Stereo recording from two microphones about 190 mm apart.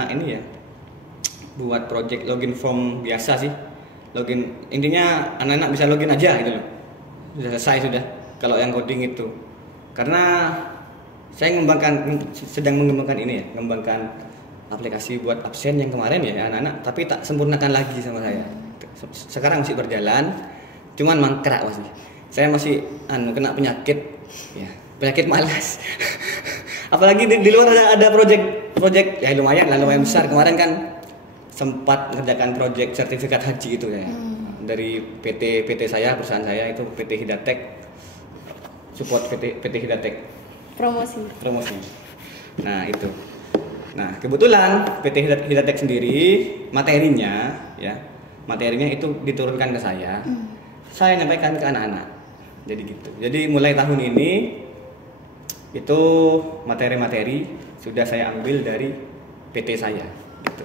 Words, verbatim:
Nah, ini ya buat project login form biasa sih, login intinya anak-anak bisa login aja gitu loh, sudah selesai sudah kalau yang coding itu. Karena saya mengembangkan sedang mengembangkan ini ya, mengembangkan aplikasi buat absen yang kemarin ya anak-anak, tapi tak sempurnakan lagi sama saya. Sekarang masih berjalan, cuman mangkrak masih. Saya masih anu kena penyakit ya, penyakit malas. Apalagi di, di luar ada, ada project project ya lumayan lah, lumayan besar. Kemarin kan sempat mengerjakan project sertifikat haji itu ya, hmm. dari P T P T saya, perusahaan saya itu P T Hidatek, support P T P T Hidatek. Promosi. Promosi. Nah itu. Nah kebetulan P T Hidatek sendiri materinya ya, materinya itu diturunkan ke saya. Hmm. Saya nyampaikan ke anak-anak. Jadi gitu. Jadi mulai tahun ini itu materi-materi sudah saya ambil dari P T saya gitu.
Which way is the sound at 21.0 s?
55° right (ahead or behind).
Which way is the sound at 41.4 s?
55° right (ahead or behind).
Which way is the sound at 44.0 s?
55° right (ahead or behind).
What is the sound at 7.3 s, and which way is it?
Speech, 55° right (ahead or behind).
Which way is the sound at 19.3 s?
55° right (ahead or behind).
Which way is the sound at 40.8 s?
50° left (ahead or behind).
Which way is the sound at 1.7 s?
60° right (ahead or behind).